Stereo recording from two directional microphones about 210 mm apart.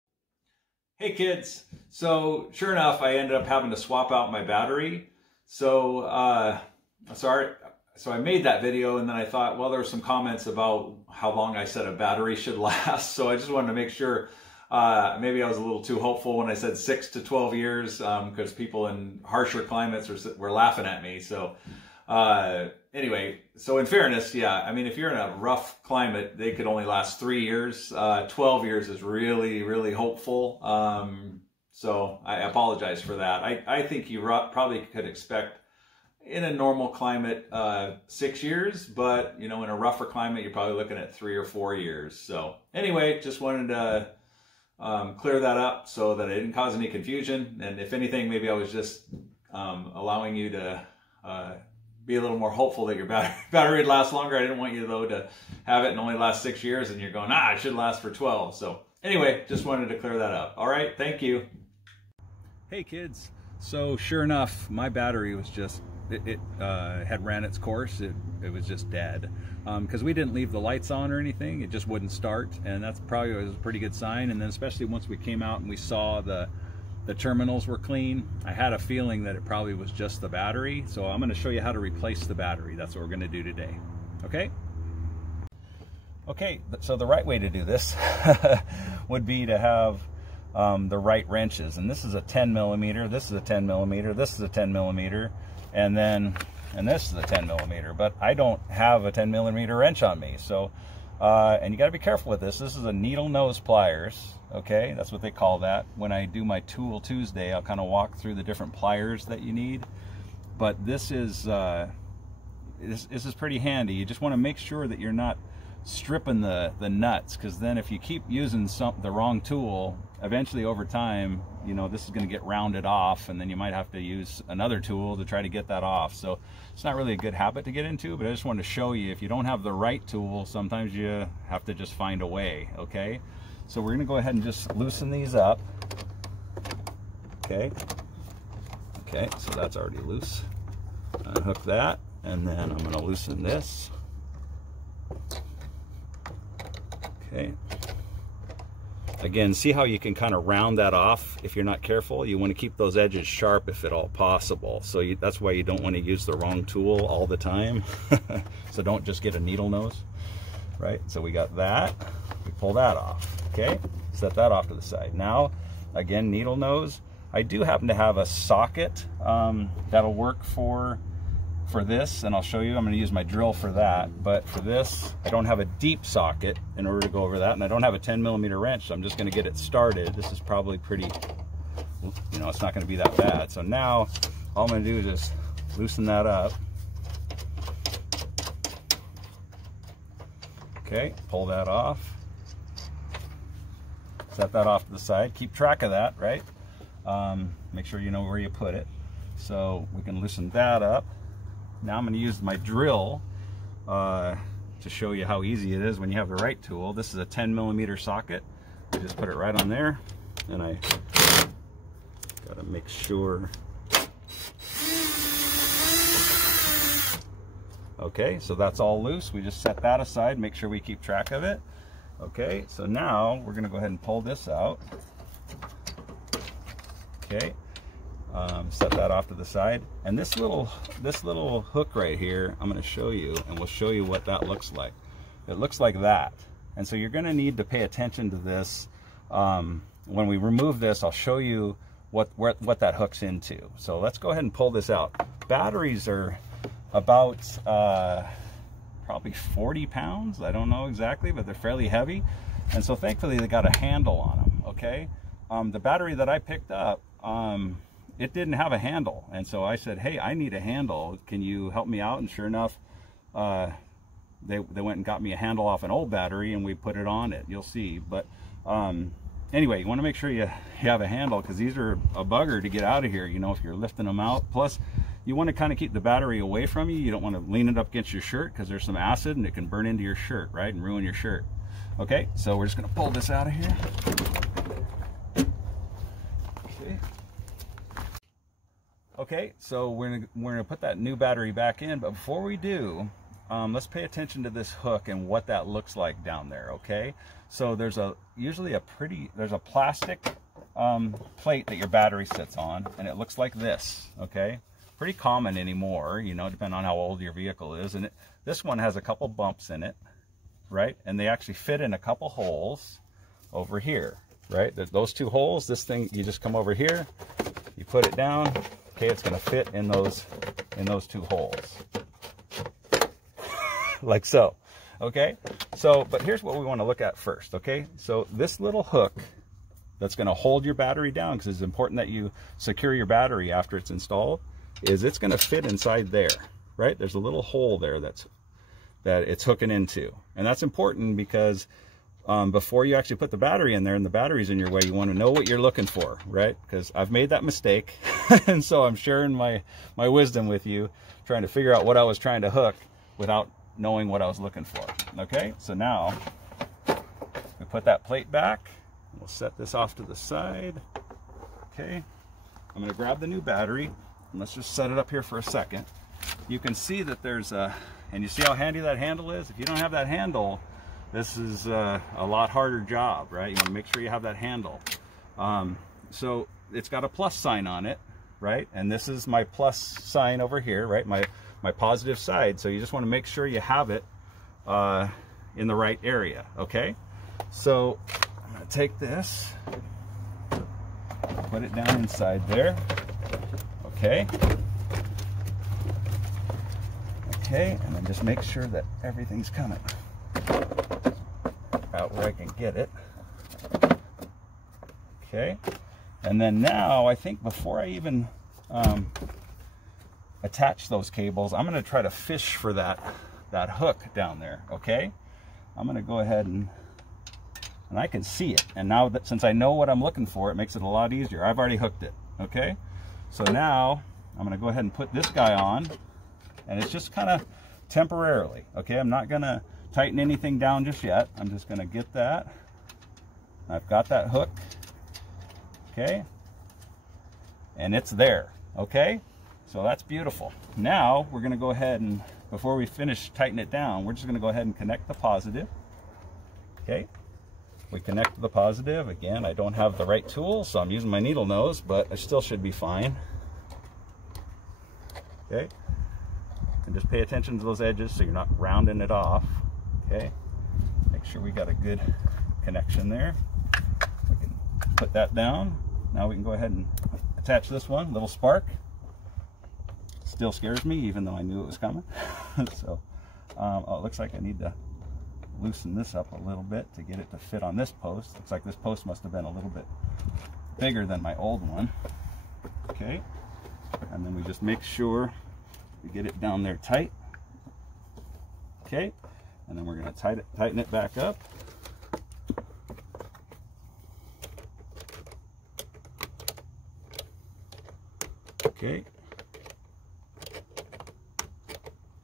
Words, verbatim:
Hey kids, so sure enough I ended up having to swap out my battery. So uh, sorry, so I made that video and then I thought, well, there were some comments about how long I said a battery should last. So I just wanted to make sure, uh, maybe I was a little too hopeful when I said six to twelve years because um, people in harsher climates were, were laughing at me. So uh, anyway, so in fairness, yeah, I mean, if you're in a rough climate, they could only last three years. Uh, twelve years is really, really hopeful. Um, so I apologize for that. I, I think you probably could expect in a normal climate, uh, six years, but you know, in a rougher climate, you're probably looking at three or four years. So anyway, just wanted to um, clear that up so that it didn't cause any confusion. And if anything, maybe I was just um, allowing you to uh, be a little more hopeful that your battery, battery would last longer. I didn't want you though to have it and only last six years and you're going, ah, it should last for twelve. So anyway, just wanted to clear that up. All right, thank you. Hey kids, so sure enough, my battery was just, it, it uh, had ran its course. It, it was just dead because um, we didn't leave the lights on or anything. It just wouldn't start, and that's probably was a pretty good sign. And then especially once we came out and we saw the the terminals were clean, I had a feeling that it probably was just the battery. So I'm going to show you how to replace the battery. That's what we're going to do today. Okay? Okay, so the right way to do this would be to have um, the right wrenches. And this is a ten millimeter, this is a ten millimeter, this is a ten millimeter, and then, and this is a ten millimeter. But I don't have a ten millimeter wrench on me. So, uh, and you got to be careful with this. This is a needle nose pliers. Okay, that's what they call that. When I do my Tool Tuesday, I'll kind of walk through the different pliers that you need. But this is uh, this, this is pretty handy. You just want to make sure that you're not stripping the the nuts, because then if you keep using some the wrong tool, eventually over time, you know, this is going to get rounded off, and then you might have to use another tool to try to get that off. So it's not really a good habit to get into, but I just wanted to show you, if you don't have the right tool, sometimes you have to just find a way. Okay. So we're going to go ahead and just loosen these up. Okay. Okay, so that's already loose. Unhook that, and then I'm going to loosen this. Okay. Again, see how you can kind of round that off if you're not careful? You want to keep those edges sharp if at all possible. So you, that's why you don't want to use the wrong tool all the time. So don't just get a needle nose, right? So we got that. We pull that off. Okay, set that off to the side. Now, again, needle nose. I do happen to have a socket um, that'll work for for this, and I'll show you. I'm going to use my drill for that, but for this, I don't have a deep socket in order to go over that, and I don't have a ten millimeter wrench, so I'm just going to get it started. This is probably pretty, you know, it's not going to be that bad. So now, all I'm going to do is just loosen that up. Okay, pull that off. Set that off to the side. Keep track of that, right? Um, make sure you know where you put it. So we can loosen that up. Now I'm going to use my drill uh, to show you how easy it is when you have the right tool. This is a ten millimeter socket. I just put it right on there, and I got to make sure. Okay, so that's all loose. We just set that aside, make sure we keep track of it. Okay, so now we're going to go ahead and pull this out. Okay, um, set that off to the side. And this little this little hook right here, I'm going to show you, and we'll show you what that looks like. It looks like that. And so you're going to need to pay attention to this. Um, when we remove this, I'll show you what where, what that hooks into. So let's go ahead and pull this out. Batteries are about uh, probably forty pounds. I don't know exactly, but they're fairly heavy. And so thankfully they got a handle on them, okay? Um, the battery that I picked up, um, it didn't have a handle. And so I said, hey, I need a handle. Can you help me out? And sure enough, uh, they, they went and got me a handle off an old battery and we put it on it. You'll see. But um, anyway, you want to make sure you, you have a handle, because these are a bugger to get out of here, you know, if you're lifting them out. Plus, you want to kind of keep the battery away from you. You don't want to lean it up against your shirt, because there's some acid and it can burn into your shirt, right, and ruin your shirt. Okay, so we're just going to pull this out of here. Okay. Okay, so we're gonna, we're gonna put that new battery back in, but before we do, um, let's pay attention to this hook and what that looks like down there. Okay, so there's a usually a pretty there's a plastic um, plate that your battery sits on, and it looks like this. Okay, pretty common anymore, you know, depending on how old your vehicle is. And it, this one has a couple bumps in it, right? And they actually fit in a couple holes over here, right? Those two holes, this thing, you just come over here, you put it down. Okay, it's going to fit in those in those two holes, like so. Okay, so but here's what we want to look at first. Okay, so this little hook that's going to hold your battery down, because it's important that you secure your battery after it's installed, is it's going to fit inside there, right? There's a little hole there that's that it's hooking into, and that's important because Um, before you actually put the battery in there and the battery's in your way, you want to know what you're looking for, right? Because I've made that mistake, and so I'm sharing my my wisdom with you, trying to figure out what I was trying to hook without knowing what I was looking for. Okay, so now we put that plate back. We'll set this off to the side. Okay, I'm going to grab the new battery, and let's just set it up here for a second. You can see that there's a, and you see how handy that handle is? If you don't have that handle, this is uh, a lot harder job, right? You want to make sure you have that handle. Um, so it's got a plus sign on it, right? And this is my plus sign over here, right? My, my positive side. So you just want to make sure you have it uh, in the right area, okay? So I'm going to take this, put it down inside there, okay? Okay, and then just make sure that everything's coming out where I can get it. Okay, and then now I think before I even um, attach those cables, I'm going to try to fish for that that hook down there. Okay, I'm going to go ahead and and I can see it, and now that since I know what I'm looking for, it makes it a lot easier. I've already hooked it. Okay, so now I'm going to go ahead and put this guy on, and it's just kind of temporarily. Okay, I'm not going to tighten anything down just yet. I'm just going to get that. I've got that hook. Okay, and it's there. Okay, so that's beautiful. Now we're going to go ahead and, before we finish tightening it down, we're just going to go ahead and connect the positive. Okay, we connect the positive. Again, I don't have the right tool, so I'm using my needle nose, but I still should be fine. Okay, and just pay attention to those edges so you're not rounding it off. Okay, make sure we got a good connection there. We can put that down. Now we can go ahead and attach this one. Little spark. Still scares me, even though I knew it was coming. So um, oh, it looks like I need to loosen this up a little bit to get it to fit on this post. Looks like this post must have been a little bit bigger than my old one. Okay, and then we just make sure we get it down there tight. Okay, and then we're going to tighten it, tighten it back up. Okay.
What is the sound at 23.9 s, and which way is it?
Speech, 5° left (ahead or behind).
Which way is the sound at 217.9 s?
20° right (ahead or behind).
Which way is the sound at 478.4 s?
5° right (ahead or behind).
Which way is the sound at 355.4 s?
5° right (ahead or behind).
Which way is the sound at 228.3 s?
20° right (ahead or behind).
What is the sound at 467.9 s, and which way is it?
Speech, 20° right (ahead or behind).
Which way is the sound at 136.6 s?
Centre (ahead or behind).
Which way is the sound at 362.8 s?
20° right (ahead or behind).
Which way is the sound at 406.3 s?
5° right (ahead or behind).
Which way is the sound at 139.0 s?
25° right (ahead or behind).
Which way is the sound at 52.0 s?
5° left (ahead or behind).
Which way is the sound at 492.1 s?
5° right (ahead or behind).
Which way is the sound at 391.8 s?
Centre (ahead or behind).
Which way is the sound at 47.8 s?
5° left (ahead or behind).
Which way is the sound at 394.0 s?
Centre (ahead or behind).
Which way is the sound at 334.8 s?
20° right (ahead or behind).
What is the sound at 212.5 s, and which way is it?
Speech, 25° right (ahead or behind).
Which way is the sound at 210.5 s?
20° right (ahead or behind).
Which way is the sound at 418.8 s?
Centre (ahead or behind).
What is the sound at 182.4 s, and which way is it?
Speech, 15° right (ahead or behind).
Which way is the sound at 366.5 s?
5° right (ahead or behind).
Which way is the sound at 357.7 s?
5° right (ahead or behind).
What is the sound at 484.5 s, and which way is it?
Speech, 5° right (ahead or behind).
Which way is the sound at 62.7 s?
5° right (ahead or behind).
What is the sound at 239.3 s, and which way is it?
Speech, 15° right (ahead or behind).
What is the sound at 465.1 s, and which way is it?
Speech, 5° right (ahead or behind).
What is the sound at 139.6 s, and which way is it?
Speech, 25° right (ahead or behind).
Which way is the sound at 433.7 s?
15° right (ahead or behind).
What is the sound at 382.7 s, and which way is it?
Speech, 20° right (ahead or behind).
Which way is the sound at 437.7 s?
15° right (ahead or behind).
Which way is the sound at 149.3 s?
40° right (ahead or behind).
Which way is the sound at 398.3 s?
10° right (ahead or behind).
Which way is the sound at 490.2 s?
15° right (ahead or behind).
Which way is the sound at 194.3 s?
10° right (ahead or behind).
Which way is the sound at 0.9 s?
Centre (ahead or behind).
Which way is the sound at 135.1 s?
15° right (ahead or behind).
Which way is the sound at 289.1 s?
10° right (ahead or behind).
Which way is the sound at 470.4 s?
5° right (ahead or behind).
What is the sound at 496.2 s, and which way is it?
Typewriter, 10° right (ahead or behind).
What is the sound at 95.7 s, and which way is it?
Speech, 10° right (ahead or behind).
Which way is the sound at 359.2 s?
10° right (ahead or behind).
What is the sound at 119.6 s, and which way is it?
Speech, centre (ahead or behind).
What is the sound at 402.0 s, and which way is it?
Speech, 10° right (ahead or behind).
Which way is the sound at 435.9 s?
10° right (ahead or behind).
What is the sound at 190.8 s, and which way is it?
Speech, 15° right (ahead or behind).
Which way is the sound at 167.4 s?
10° right (ahead or behind).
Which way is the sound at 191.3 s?
15° right (ahead or behind).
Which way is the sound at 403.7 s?
Centre (ahead or behind).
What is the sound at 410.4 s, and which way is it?
Speech, 5° right (ahead or behind).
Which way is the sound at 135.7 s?
Centre (ahead or behind).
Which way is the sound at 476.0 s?
5° right (ahead or behind).